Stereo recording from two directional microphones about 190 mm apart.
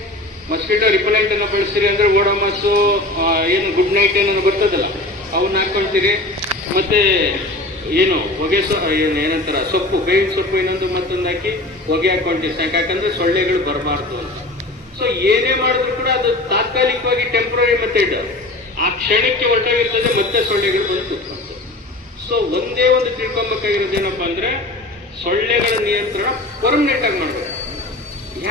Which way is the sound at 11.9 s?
60° right (ahead or behind).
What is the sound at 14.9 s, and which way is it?
A man's voice, 60° right (ahead or behind).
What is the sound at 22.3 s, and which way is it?
A man's voice, 55° right (ahead or behind).